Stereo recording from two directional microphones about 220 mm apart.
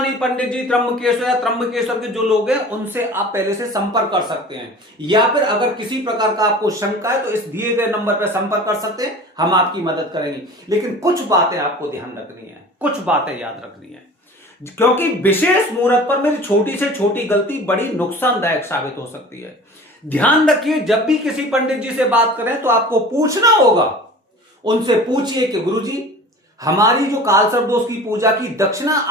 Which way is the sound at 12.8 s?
5° right (ahead or behind).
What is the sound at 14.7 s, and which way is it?
Speech, 10° left (ahead or behind).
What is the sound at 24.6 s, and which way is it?
A man's voice, 20° right (ahead or behind).